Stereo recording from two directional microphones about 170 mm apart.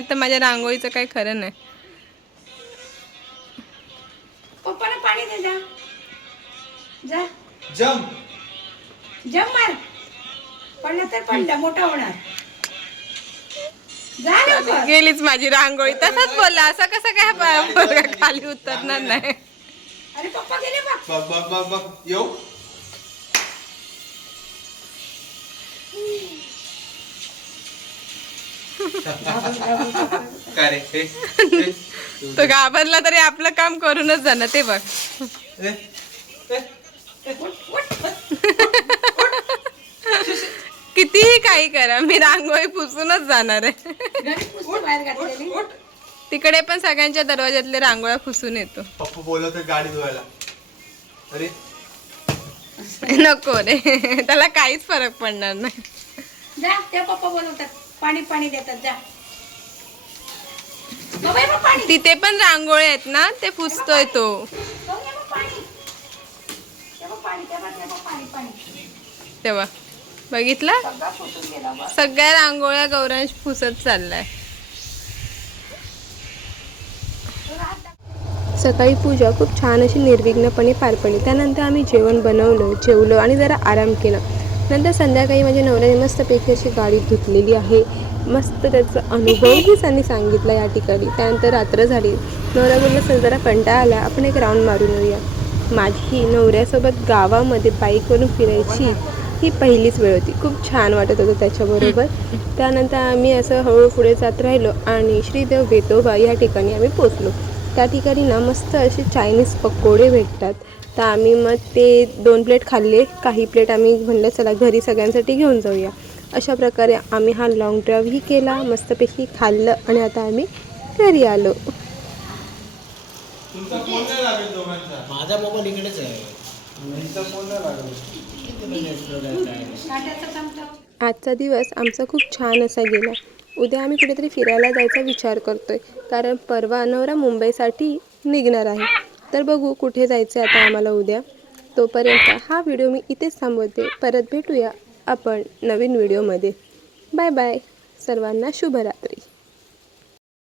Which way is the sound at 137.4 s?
15° right (ahead or behind).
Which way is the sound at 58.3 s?
90° left.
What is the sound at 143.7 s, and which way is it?
Speech, centre (ahead or behind).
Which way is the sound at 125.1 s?
50° left (ahead or behind).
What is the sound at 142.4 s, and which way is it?
Speech, 20° right (ahead or behind).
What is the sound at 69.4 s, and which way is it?
Speech, 5° right (ahead or behind).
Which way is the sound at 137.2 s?
Centre (ahead or behind).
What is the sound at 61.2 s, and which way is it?
Speech, 70° left (ahead or behind).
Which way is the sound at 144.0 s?
20° right (ahead or behind).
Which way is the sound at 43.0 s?
10° right (ahead or behind).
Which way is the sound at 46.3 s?
5° right (ahead or behind).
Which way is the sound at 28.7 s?
10° right (ahead or behind).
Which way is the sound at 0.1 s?
Centre (ahead or behind).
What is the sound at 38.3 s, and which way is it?
Giggle, 10° right (ahead or behind).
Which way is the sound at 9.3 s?
85° left.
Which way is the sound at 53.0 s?
5° right (ahead or behind).